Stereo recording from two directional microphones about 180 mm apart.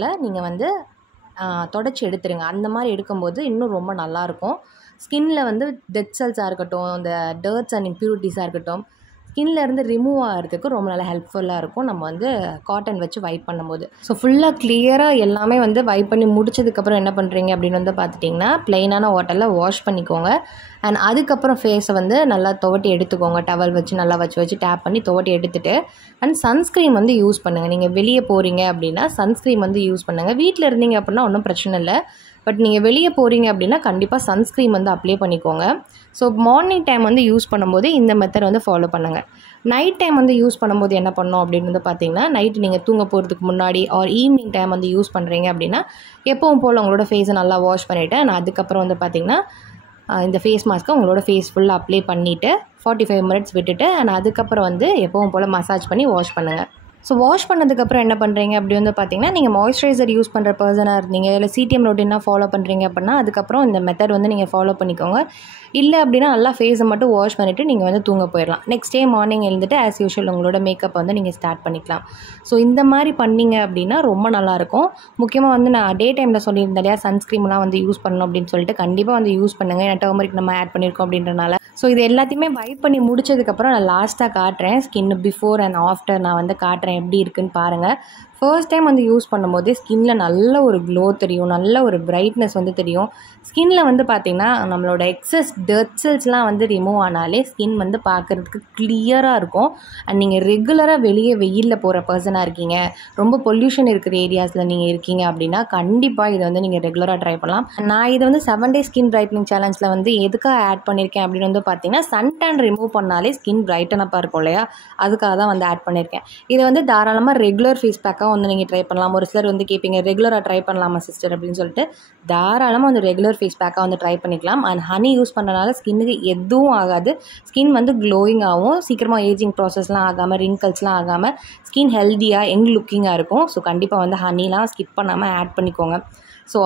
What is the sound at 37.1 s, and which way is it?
Speech, 50° right (ahead or behind).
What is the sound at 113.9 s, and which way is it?
A woman's voice, 30° right (ahead or behind).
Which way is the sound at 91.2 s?
30° right (ahead or behind).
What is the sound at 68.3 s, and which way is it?
A woman's voice, 35° right (ahead or behind).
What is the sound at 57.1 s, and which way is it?
Speech, 35° right (ahead or behind).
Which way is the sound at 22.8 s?
25° right (ahead or behind).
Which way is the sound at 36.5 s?
30° right (ahead or behind).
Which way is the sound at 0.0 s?
25° right (ahead or behind).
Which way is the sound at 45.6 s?
35° right (ahead or behind).